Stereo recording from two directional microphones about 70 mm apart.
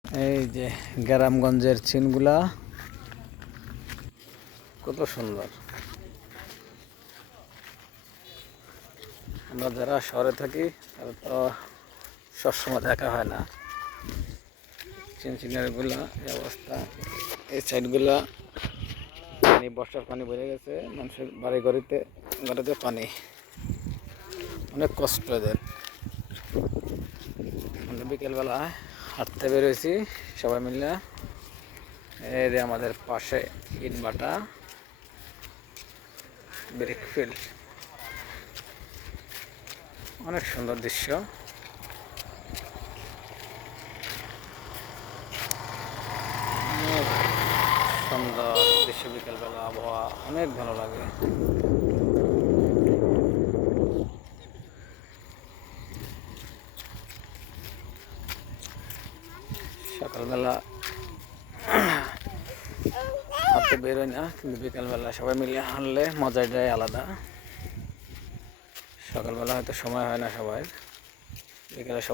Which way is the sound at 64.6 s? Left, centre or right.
Centre.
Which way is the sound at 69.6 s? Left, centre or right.
Centre.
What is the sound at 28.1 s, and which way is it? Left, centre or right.
Speech, centre.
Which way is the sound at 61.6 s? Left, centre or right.
Centre.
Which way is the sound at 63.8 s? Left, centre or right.
Left.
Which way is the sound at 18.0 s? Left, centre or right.
Right.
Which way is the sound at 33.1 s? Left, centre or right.
Centre.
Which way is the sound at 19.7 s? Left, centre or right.
Right.